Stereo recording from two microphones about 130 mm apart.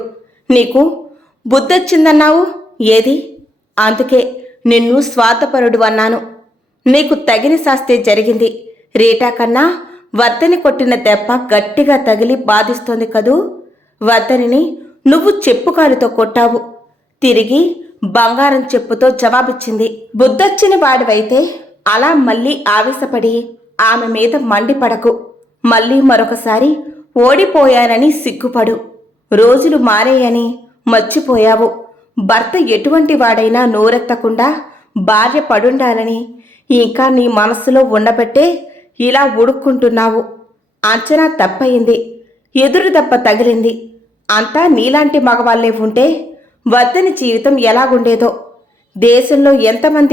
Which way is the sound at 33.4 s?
15° left (ahead or behind).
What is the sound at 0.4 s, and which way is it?
A woman's voice, 10° left (ahead or behind).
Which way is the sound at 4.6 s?
Centre (ahead or behind).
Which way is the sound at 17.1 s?
10° left (ahead or behind).